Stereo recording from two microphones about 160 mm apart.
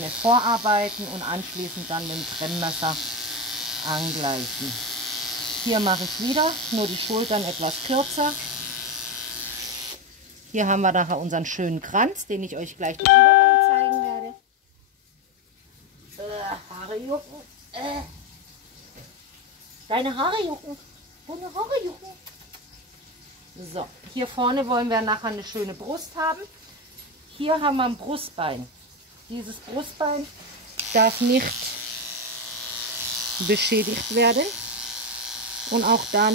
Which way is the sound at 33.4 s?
90° right.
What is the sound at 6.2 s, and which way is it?
Speech, 30° right (ahead or behind).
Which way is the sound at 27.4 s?
35° right (ahead or behind).